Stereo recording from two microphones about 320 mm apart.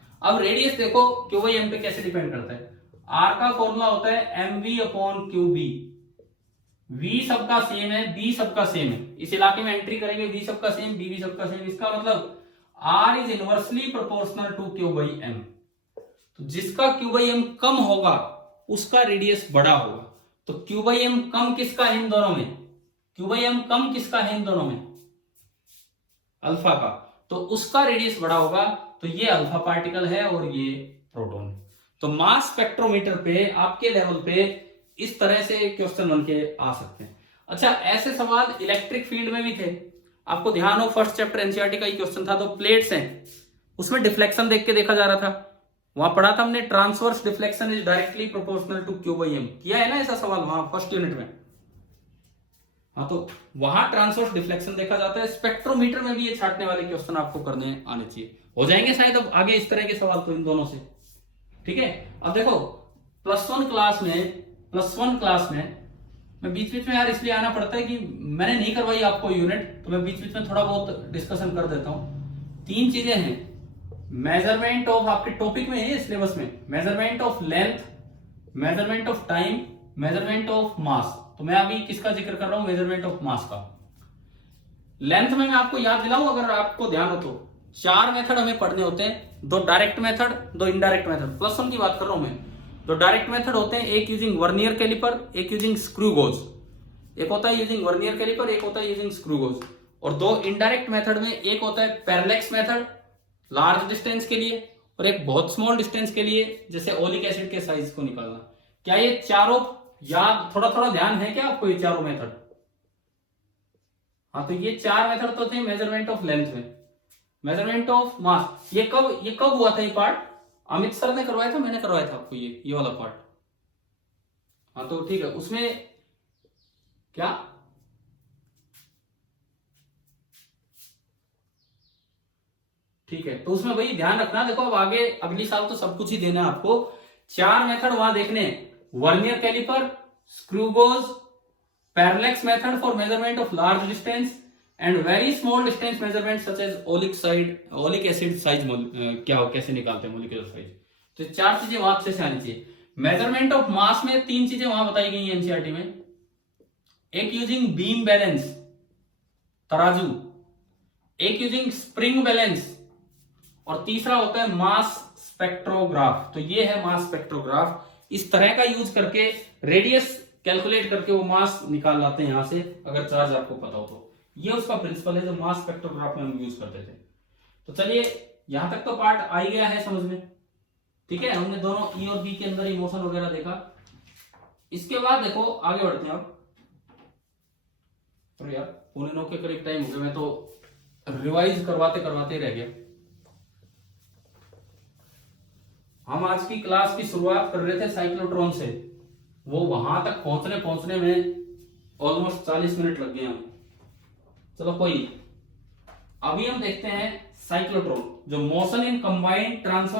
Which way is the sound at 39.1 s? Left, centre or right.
Centre.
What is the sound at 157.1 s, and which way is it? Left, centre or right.
A man's voice, centre.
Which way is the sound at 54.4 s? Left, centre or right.
Right.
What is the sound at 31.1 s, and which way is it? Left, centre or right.
Speech, centre.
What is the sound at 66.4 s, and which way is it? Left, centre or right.
A man's voice, centre.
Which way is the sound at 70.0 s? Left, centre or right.
Centre.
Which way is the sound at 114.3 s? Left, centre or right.
Centre.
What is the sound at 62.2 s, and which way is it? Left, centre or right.
Speech, right.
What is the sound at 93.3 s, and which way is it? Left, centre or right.
A man's voice, centre.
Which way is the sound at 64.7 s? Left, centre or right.
Centre.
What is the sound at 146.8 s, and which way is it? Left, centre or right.
Speech, centre.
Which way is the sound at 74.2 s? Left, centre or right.
Centre.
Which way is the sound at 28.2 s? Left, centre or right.
Centre.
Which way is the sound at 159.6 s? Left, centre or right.
Centre.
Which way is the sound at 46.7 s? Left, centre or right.
Centre.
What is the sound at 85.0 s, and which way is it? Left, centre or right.
Speech, centre.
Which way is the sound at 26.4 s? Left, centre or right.
Right.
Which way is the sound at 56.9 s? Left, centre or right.
Centre.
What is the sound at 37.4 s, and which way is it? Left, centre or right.
A woman's voice, right.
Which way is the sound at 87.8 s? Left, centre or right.
Centre.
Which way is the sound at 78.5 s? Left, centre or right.
Centre.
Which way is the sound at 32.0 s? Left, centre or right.
Centre.